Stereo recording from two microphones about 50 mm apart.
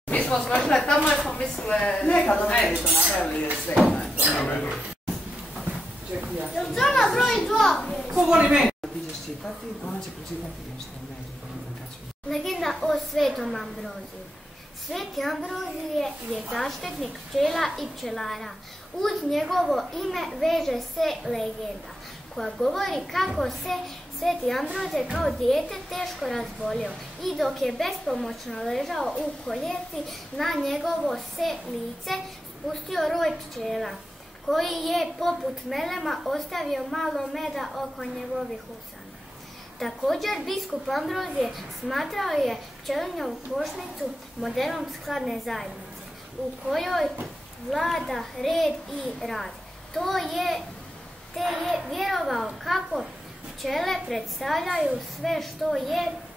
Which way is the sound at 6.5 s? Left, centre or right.
Centre.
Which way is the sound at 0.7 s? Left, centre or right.
Centre.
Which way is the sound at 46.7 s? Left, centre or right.
Centre.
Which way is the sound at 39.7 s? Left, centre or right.
Centre.